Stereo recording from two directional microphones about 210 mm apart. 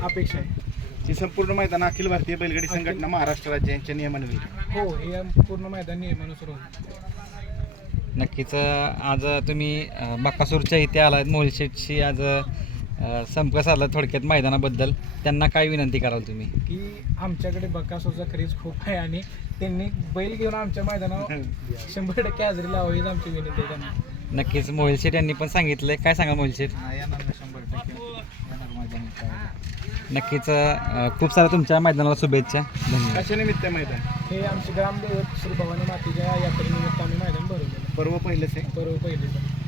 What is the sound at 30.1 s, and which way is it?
Speech, 45° left (ahead or behind).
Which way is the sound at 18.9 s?
15° left (ahead or behind).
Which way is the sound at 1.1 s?
50° left (ahead or behind).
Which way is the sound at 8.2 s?
40° left (ahead or behind).